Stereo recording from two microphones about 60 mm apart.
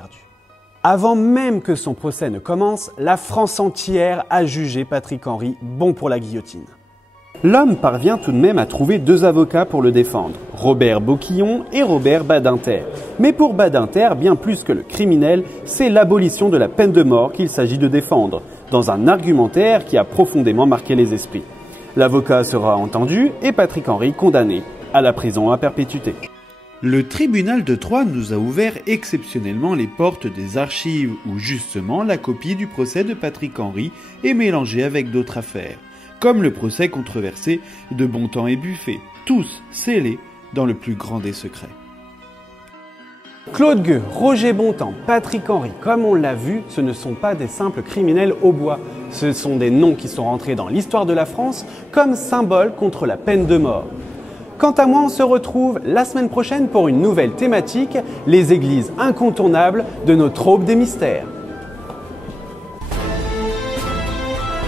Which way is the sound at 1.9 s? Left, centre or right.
Centre.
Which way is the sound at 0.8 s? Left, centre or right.
Centre.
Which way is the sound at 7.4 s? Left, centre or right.
Right.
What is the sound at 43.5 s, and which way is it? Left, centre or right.
A man's voice, centre.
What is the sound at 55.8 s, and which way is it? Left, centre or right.
A man's voice, centre.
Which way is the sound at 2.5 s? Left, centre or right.
Centre.